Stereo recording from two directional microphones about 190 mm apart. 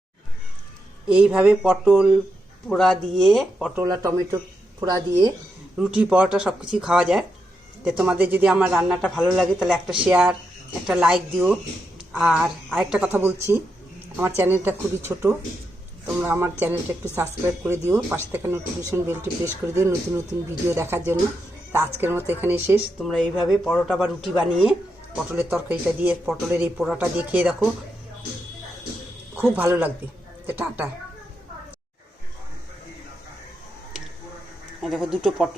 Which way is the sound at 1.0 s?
5° right (ahead or behind).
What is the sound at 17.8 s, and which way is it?
Speech, 10° right (ahead or behind).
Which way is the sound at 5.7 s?
5° right (ahead or behind).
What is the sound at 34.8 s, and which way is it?
Speech, 5° right (ahead or behind).